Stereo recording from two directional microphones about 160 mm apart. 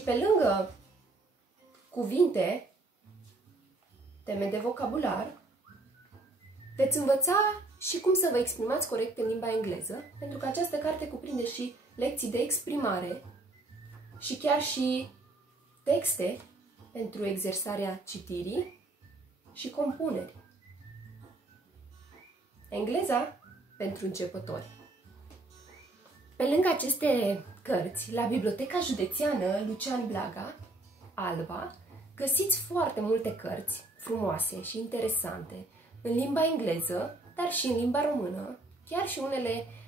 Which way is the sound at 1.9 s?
10° left (ahead or behind).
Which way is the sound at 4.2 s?
15° left (ahead or behind).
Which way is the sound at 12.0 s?
15° left (ahead or behind).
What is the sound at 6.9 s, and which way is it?
A woman's voice, 20° left (ahead or behind).